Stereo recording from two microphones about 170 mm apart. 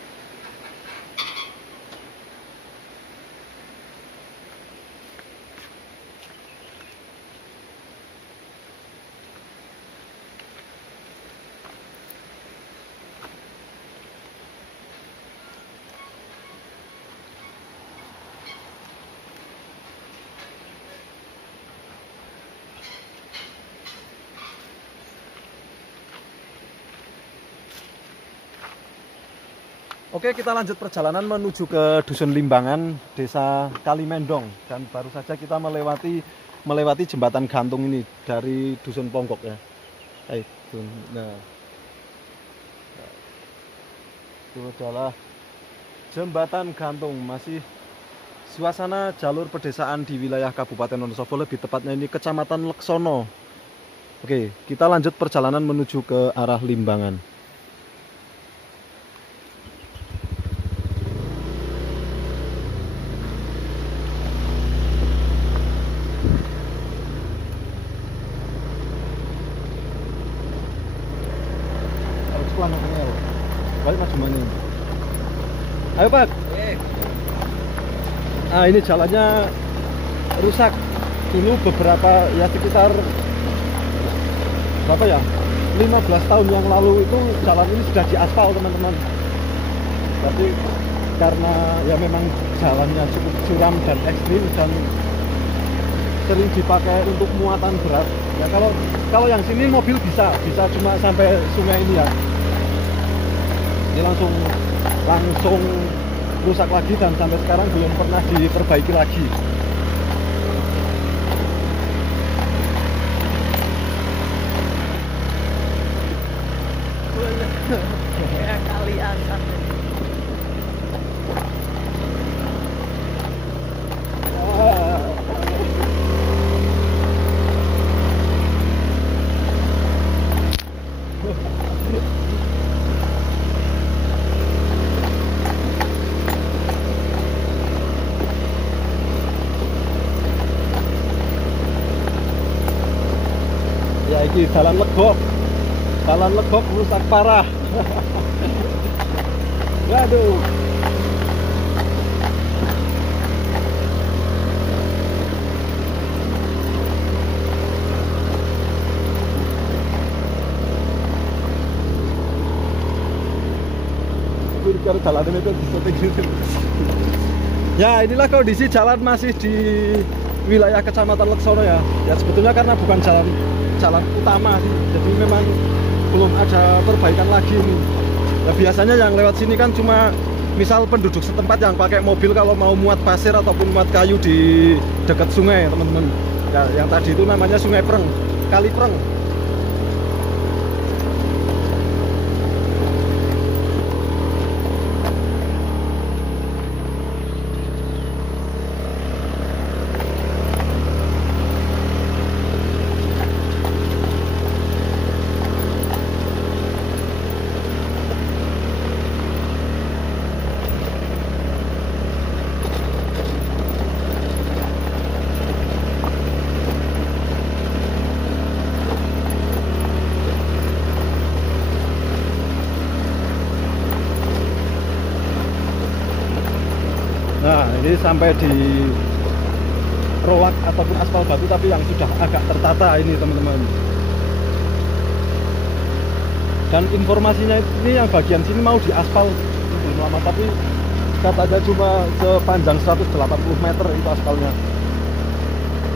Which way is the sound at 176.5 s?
90° right.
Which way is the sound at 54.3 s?
10° left (ahead or behind).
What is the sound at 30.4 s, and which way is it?
Speech, 15° right (ahead or behind).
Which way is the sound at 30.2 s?
5° left (ahead or behind).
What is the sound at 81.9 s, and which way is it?
Speech, 65° left (ahead or behind).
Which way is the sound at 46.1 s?
10° right (ahead or behind).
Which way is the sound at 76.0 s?
70° left (ahead or behind).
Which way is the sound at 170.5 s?
85° right.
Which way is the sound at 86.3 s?
45° left (ahead or behind).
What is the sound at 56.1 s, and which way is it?
Speech, 25° left (ahead or behind).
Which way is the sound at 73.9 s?
60° left (ahead or behind).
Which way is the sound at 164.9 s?
20° right (ahead or behind).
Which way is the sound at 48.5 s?
Centre (ahead or behind).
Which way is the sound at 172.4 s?
75° right (ahead or behind).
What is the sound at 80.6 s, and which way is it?
Speech, 70° left (ahead or behind).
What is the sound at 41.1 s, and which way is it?
Speech, 90° right.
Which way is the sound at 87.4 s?
60° left (ahead or behind).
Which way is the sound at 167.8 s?
60° right (ahead or behind).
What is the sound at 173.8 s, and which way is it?
Speech, 85° right.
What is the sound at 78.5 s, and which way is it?
Speech, 70° left (ahead or behind).